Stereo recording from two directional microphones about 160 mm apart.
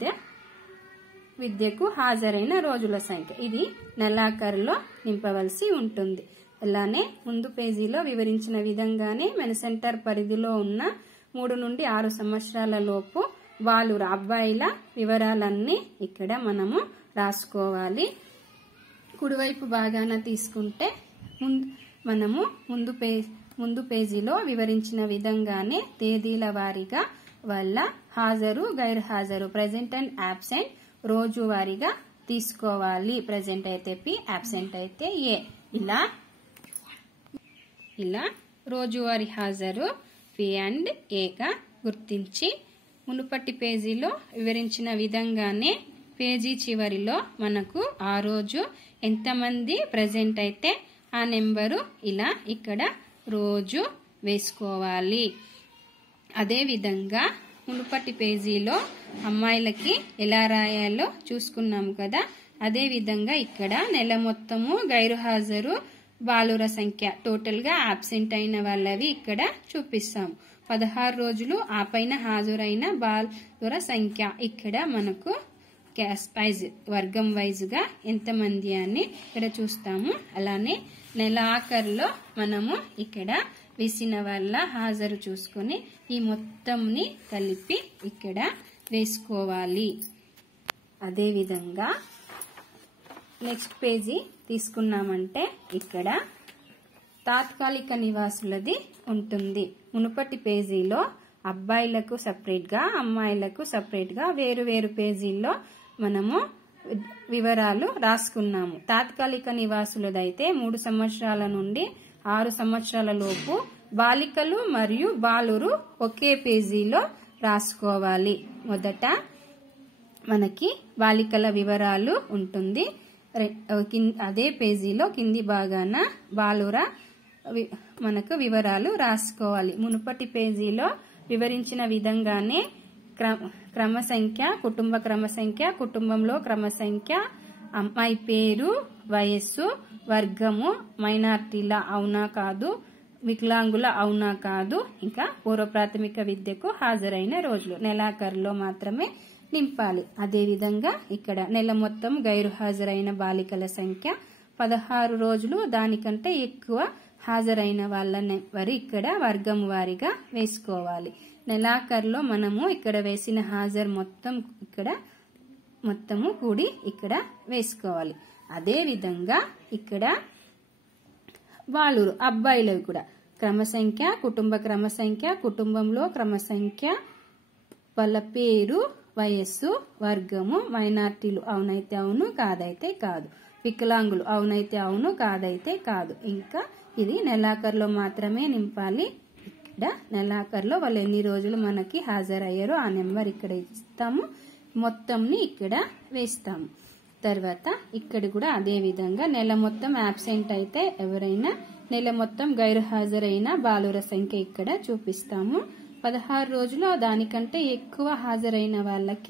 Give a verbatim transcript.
నిత్య విద్యకు హాజరైన రోజుల సంఖ్య. ఇది నెలాఖరులో నింపవలసి ఉంటుంది. అలానే ముందు పేజీలో వివరించిన విధంగానే మన సెంటర్ పరిధిలో ఉన్న మూడు నుండి ఆరు సంవత్సరాల లోపు బాలుర అబ్బాయిల వివరాలన్నీ ఇక్కడ మనము రాసుకోవాలి. కుడివైపు భాగాన తీసుకుంటే మనము ముందు పేజీ ముందు పేజీలో వివరించిన విధంగానే తేదీల వారీగా వాళ్ళ హాజరు గైర్ హాజరు ప్రెజెంట్ అండ్ అబ్సెంట్ రోజు వారీగా తీసుకోవాలి. ప్రెజెంట్ అయితే పి, అబ్సెంట్ అయితే ఏ. ఇలా ఇలా రోజువారీ హాజరు పి అండ్ ఏగా గుర్తించి మునుపటి పేజీలో వివరించిన విధంగానే పేజీ చివరిలో మనకు ఆ రోజు ఎంతమంది ప్రెజెంట్ అయితే ఆ నెంబరు ఇలా ఇక్కడ రోజు వేసుకోవాలి. అదే విధంగా మునుపటి పేజీలో అమ్మాయిలకి ఎలా రాయాలో చూసుకున్నాము కదా. అదే విధంగా ఇక్కడ నెల మొత్తము గైరు హాజరు బాలుర సంఖ్య టోటల్ గా అబ్సెంట్ అయిన వాళ్ళవి ఇక్కడ చూపిస్తాము. పదహారు రోజులు ఆ పైన హాజరైన బాలుర సంఖ్య ఇక్కడ మనకు క్యాస్ట్ వైజ్ వర్గం వైజ్ గా ఎంతమంది అని ఇక్కడ చూస్తాము. అలానే నెల ఆఖరులో మనము ఇక్కడ వేసిన వాళ్ళ హాజరు చూసుకొని ఈ మొత్తంని కలిపి ఇక్కడ వేసుకోవాలి. అదే విధంగా నెక్స్ట్ పేజీ తీసుకున్నామంటే ఇక్కడ తాత్కాలిక నివాసులది ఉంటుంది. మునుపటి పేజీలో అబ్బాయిలకు సపరేట్ గా అమ్మాయిలకు సపరేట్ గా వేరు వేరు పేజీల్లో మనము వివరాలు రాసుకున్నాము. తాత్కాలిక నివాసులదైతే మూడు సంవత్సరాల నుండి ఆరు సంవత్సరాల లోపు బాలికలు మరియు బాలురు ఒకే పేజీలో రాసుకోవాలి. మొదట మనకి బాలికల వివరాలు ఉంటుంది. అదే పేజీలో కింది భాగాన బాలుర మనకు వివరాలు రాసుకోవాలి. మునుపటి పేజీలో వివరించిన విధంగానే క్రమ సంఖ్య, కుటుంబ క్రమ సంఖ్య, కుటుంబంలో క్రమ సంఖ్య, అమ్మాయి పేరు, వయస్సు, వర్గము, మైనార్టీల అవునా కాదు, వికలాంగుల అవునా కాదు, ఇంకా పూర్వ ప్రాథమిక విద్యకు హాజరైన రోజులు నెలాఖరులో మాత్రమే నింపాలి. అదే విధంగా ఇక్కడ నెల మొత్తం గైరు హాజరైన బాలికల సంఖ్య పదహారు రోజులు దానికంటే ఎక్కువ హాజరైన వాళ్ళ వారి ఇక్కడ వర్గం వారిగా వేసుకోవాలి. నెలాఖరులో మనము ఇక్కడ వేసిన హాజరు మొత్తం ఇక్కడ మొత్తము కూడి ఇక్కడ వేసుకోవాలి. అదే విధంగా ఇక్కడ బాలురు అబ్బాయిలవి కూడా క్రమ సంఖ్య, కుటుంబ క్రమ సంఖ్య, కుటుంబంలో క్రమ సంఖ్య, వాళ్ళ పేరు, వయస్సు, వర్గము, మైనార్టీలు అవునైతే అవును కాదైతే కాదు, వికలాంగులు అవునైతే అవును కాదైతే కాదు. ఇంకా ఇది నెలాఖరులో మాత్రమే నింపాలి. ఇక్కడ నెలాఖరులో వాళ్ళు ఎన్ని రోజులు మనకి హాజరయ్యారో ఆ నెంబర్ ఇక్కడ ఇస్తాము, మొత్తంని ఇక్కడ వేస్తాము. తర్వాత ఇక్కడ కూడా అదే విధంగా నెల మొత్తం అబ్సెంట్ అయితే ఎవరైనా నెల మొత్తం గైరు హాజరైన బాలుర సంఖ్య ఇక్కడ చూపిస్తాము. పదహారు రోజులు దానికంటే ఎక్కువ హాజరైన వాళ్ళకి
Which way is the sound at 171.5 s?
20° right (ahead or behind).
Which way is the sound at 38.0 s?
5° right (ahead or behind).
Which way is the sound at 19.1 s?
20° right (ahead or behind).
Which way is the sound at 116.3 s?
20° right (ahead or behind).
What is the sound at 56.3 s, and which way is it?
A woman's voice, 5° right (ahead or behind).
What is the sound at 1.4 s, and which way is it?
A woman's voice, 15° right (ahead or behind).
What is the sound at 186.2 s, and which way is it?
A woman's voice, 20° right (ahead or behind).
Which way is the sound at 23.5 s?
15° right (ahead or behind).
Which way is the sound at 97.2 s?
20° right (ahead or behind).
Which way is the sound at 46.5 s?
5° right (ahead or behind).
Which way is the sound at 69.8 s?
15° right (ahead or behind).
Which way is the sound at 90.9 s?
15° right (ahead or behind).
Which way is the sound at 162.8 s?
15° right (ahead or behind).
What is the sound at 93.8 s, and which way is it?
A woman's voice, 15° right (ahead or behind).